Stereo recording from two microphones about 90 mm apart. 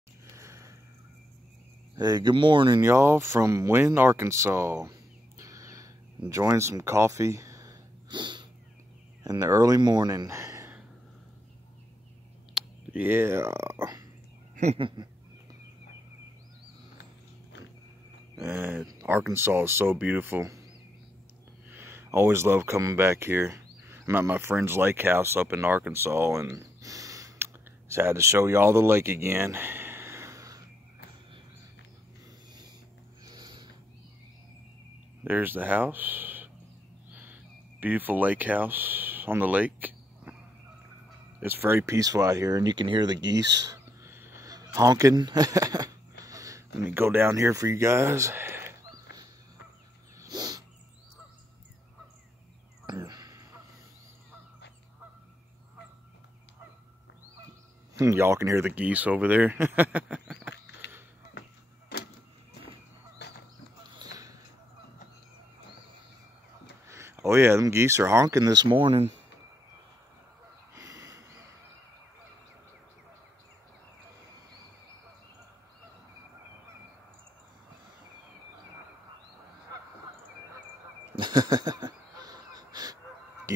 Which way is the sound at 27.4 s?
25° right (ahead or behind).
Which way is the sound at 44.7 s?
40° right (ahead or behind).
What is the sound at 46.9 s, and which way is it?
Speech, 25° right (ahead or behind).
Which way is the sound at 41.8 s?
40° right (ahead or behind).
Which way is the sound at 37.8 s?
20° right (ahead or behind).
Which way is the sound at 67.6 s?
30° right (ahead or behind).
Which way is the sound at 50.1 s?
45° right (ahead or behind).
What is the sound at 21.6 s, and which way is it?
Speech, 25° right (ahead or behind).